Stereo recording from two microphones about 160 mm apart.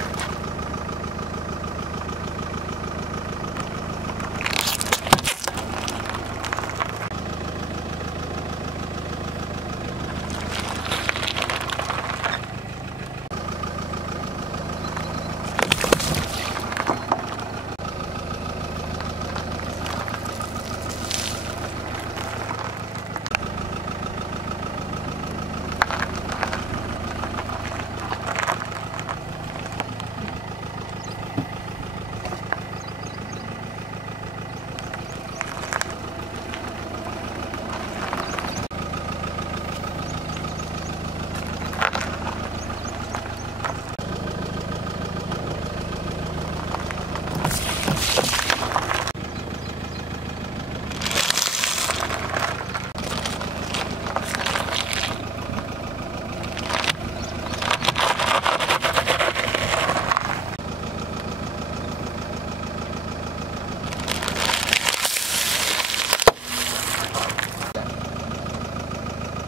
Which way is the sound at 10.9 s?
5° right (ahead or behind).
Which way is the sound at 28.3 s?
15° right (ahead or behind).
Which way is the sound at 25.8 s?
5° left (ahead or behind).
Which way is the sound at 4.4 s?
Centre (ahead or behind).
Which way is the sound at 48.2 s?
5° right (ahead or behind).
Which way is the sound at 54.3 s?
Centre (ahead or behind).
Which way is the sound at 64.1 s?
5° left (ahead or behind).